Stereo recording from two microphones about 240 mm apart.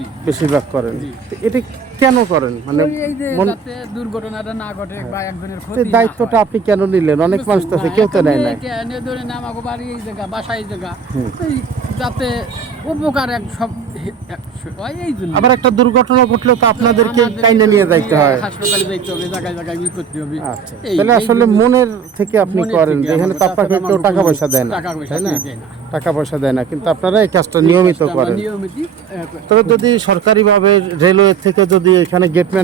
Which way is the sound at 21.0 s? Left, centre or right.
Centre.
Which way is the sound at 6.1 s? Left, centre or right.
Centre.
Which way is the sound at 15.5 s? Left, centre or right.
Right.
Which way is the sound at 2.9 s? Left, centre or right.
Centre.